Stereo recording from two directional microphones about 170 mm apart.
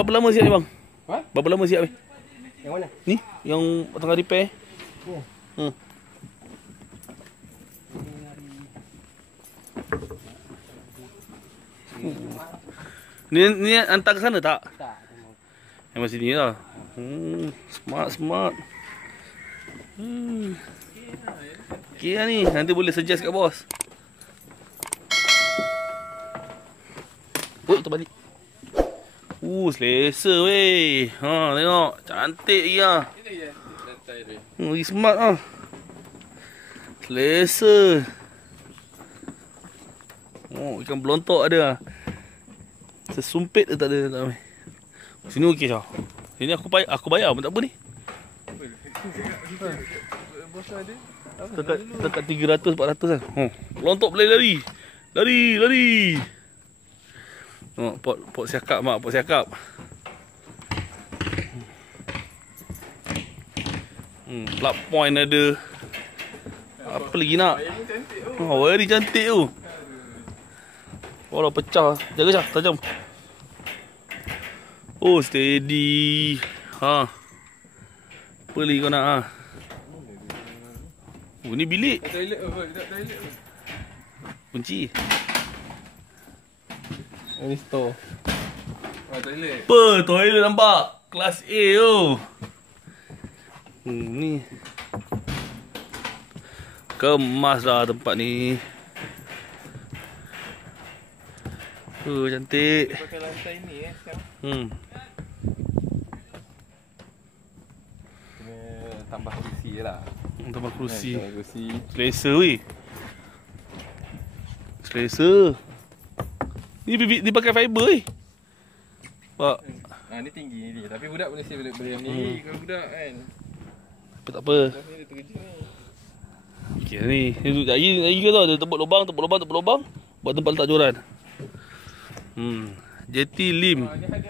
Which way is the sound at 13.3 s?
5° right (ahead or behind).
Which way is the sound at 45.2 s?
10° right (ahead or behind).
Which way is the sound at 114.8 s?
15° right (ahead or behind).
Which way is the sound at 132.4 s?
Centre (ahead or behind).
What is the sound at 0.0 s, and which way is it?
A man's voice, 10° left (ahead or behind).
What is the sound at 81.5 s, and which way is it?
A man's voice, 10° right (ahead or behind).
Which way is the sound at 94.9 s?
30° right (ahead or behind).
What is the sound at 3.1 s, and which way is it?
Speech, 15° left (ahead or behind).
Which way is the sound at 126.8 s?
25° right (ahead or behind).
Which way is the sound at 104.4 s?
Centre (ahead or behind).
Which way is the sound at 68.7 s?
Centre (ahead or behind).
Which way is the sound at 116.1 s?
35° right (ahead or behind).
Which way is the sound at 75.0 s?
10° right (ahead or behind).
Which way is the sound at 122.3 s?
80° right.